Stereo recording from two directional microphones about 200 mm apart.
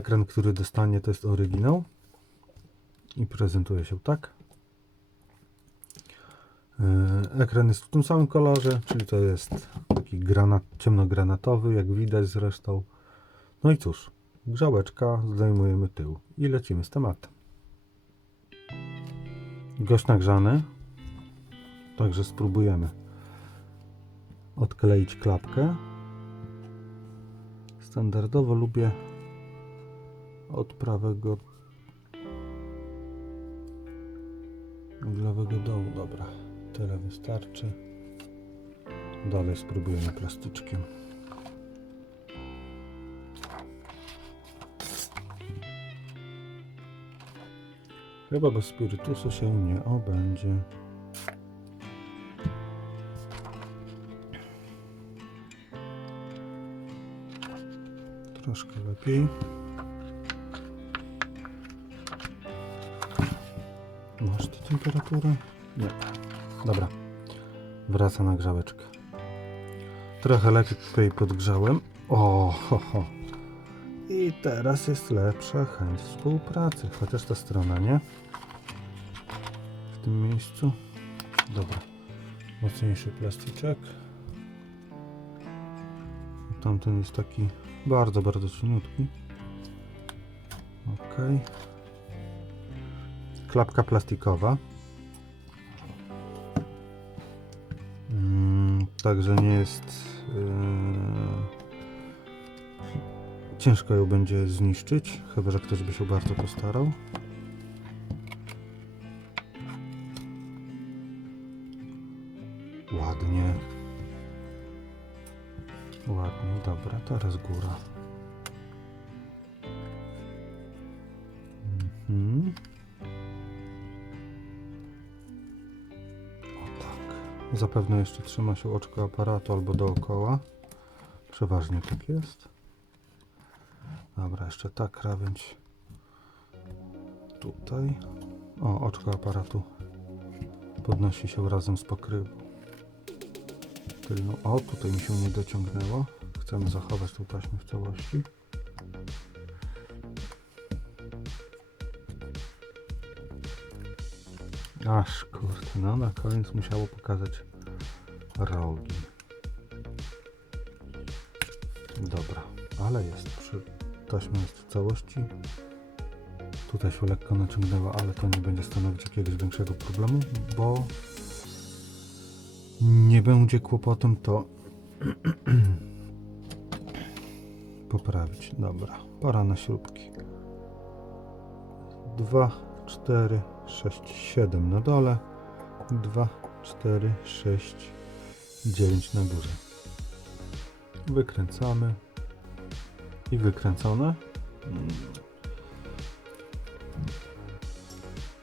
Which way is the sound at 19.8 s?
15° right (ahead or behind).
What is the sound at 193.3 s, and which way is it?
Speech, 20° right (ahead or behind).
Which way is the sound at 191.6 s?
Centre (ahead or behind).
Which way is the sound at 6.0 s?
15° right (ahead or behind).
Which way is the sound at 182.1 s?
25° right (ahead or behind).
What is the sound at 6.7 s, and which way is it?
Speech, 20° right (ahead or behind).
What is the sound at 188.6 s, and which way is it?
Speech, centre (ahead or behind).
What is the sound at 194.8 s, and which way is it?
Speech, centre (ahead or behind).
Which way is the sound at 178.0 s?
30° right (ahead or behind).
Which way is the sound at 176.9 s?
35° right (ahead or behind).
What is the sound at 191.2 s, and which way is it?
Speech, 25° right (ahead or behind).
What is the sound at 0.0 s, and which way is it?
Speech, 20° right (ahead or behind).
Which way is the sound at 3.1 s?
20° right (ahead or behind).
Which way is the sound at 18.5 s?
Centre (ahead or behind).